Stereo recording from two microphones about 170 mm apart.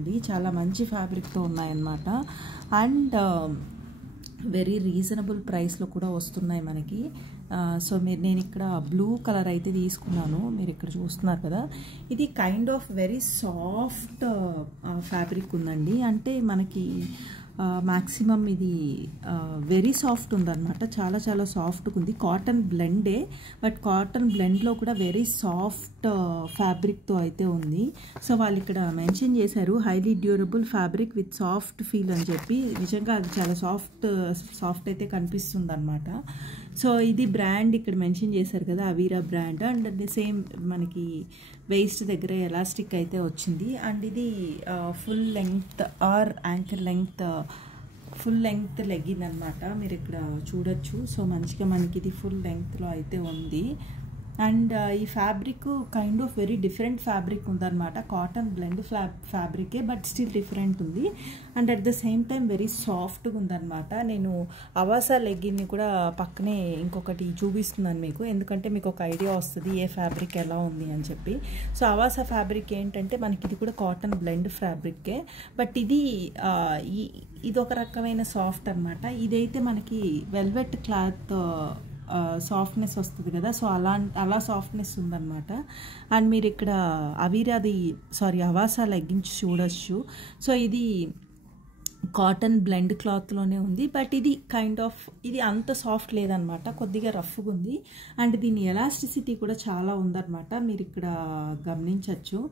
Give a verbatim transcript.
చాలా మంచి ఫ్యాబ్రిక్తో ఉన్నాయన్నమాట. అండ్ వెరీ రీజనబుల్ ప్రైస్లో కూడా వస్తున్నాయి మనకి. సో మీరు నేను ఇక్కడ బ్లూ కలర్ అయితే తీసుకున్నాను, మీరు ఇక్కడ చూస్తున్నారు కదా. ఇది kind of very soft fabric ఉందండి. అంటే మనకి మ్యాక్సిమం ఇది వెరీ సాఫ్ట్ ఉందన్నమాట, చాలా చాలా సాఫ్ట్గా ఉంది. కాటన్ బ్లెండే, బట్ కాటన్ బ్లెండ్లో కూడా వెరీ సాఫ్ట్ ఫ్యాబ్రిక్తో అయితే ఉంది. సో వాళ్ళు ఇక్కడ మెన్షన్ చేశారు highly durable fabric with soft feel అని చెప్పి. నిజంగా అది చాలా సాఫ్ట్ సాఫ్ట్ అయితే కనిపిస్తుంది అనమాట. సో ఇది బ్రాండ్ ఇక్కడ మెన్షన్ చేశారు కదా, అవీరా బ్రాండ్. అండ్ సేమ్ మనకి వేస్ట్ దగ్గర ఎలాస్టిక్ అయితే వచ్చింది. అండ్ ఇది full length are anchor length full length legging అనమాట, మీరు ఇక్కడ చూడొచ్చు. సో మంచిగా మనకి ఇది ఫుల్ లెంగ్త్లో అయితే ఉంది. అండ్ ఈ fabric kind of very different fabric ఉందన్నమాట. Cotton blend ఫ్లా ఫ్యాబ్రికే but still different ఉంది. And at the same time very సాఫ్ట్గా ఉందన్నమాట. నేను అవాసా లెగ్గిన్ని కూడా పక్కనే ఇంకొకటి చూపిస్తున్నాను మీకు, ఎందుకంటే మీకు ఒక ఐడియా వస్తుంది ఏ ఫ్యాబ్రిక్ ఎలా ఉంది అని చెప్పి. సో అవాసా ఫ్యాబ్రిక్ ఏంటంటే మనకి ఇది కూడా కాటన్ బ్లెండ్ ఫ్యాబ్రికే, బట్ ఇది ఇది ఒక రకమైన సాఫ్ట్ అనమాట. ఇదైతే మనకి వెల్వెట్ క్లాత్ సాఫ్ట్నెస్ వస్తుంది కదా, సో అలా అలా సాఫ్ట్నెస్ ఉందన్నమాట. అండ్ మీరు ఇక్కడ అవీరాది సారీ అవాసా లెగ్గిన్స్ చూడొచ్చు. సో ఇది కాటన్ బ్లెండ్ క్లాత్లోనే ఉంది, బట్ ఇది కైండ్ ఆఫ్ ఇది అంత సాఫ్ట్ లేదనమాట, కొద్దిగా రఫ్గా ఉంది. అండ్ దీని ఎలాస్టిసిటీ కూడా చాలా ఉందన్నమాట, మీరు ఇక్కడ గమనించవచ్చు.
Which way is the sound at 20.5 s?
35° right (ahead or behind).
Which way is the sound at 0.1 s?
30° right (ahead or behind).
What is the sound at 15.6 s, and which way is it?
A woman's voice, 30° right (ahead or behind).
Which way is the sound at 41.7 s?
40° right (ahead or behind).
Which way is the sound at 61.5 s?
40° right (ahead or behind).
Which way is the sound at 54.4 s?
40° right (ahead or behind).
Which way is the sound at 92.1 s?
35° right (ahead or behind).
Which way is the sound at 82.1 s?
30° right (ahead or behind).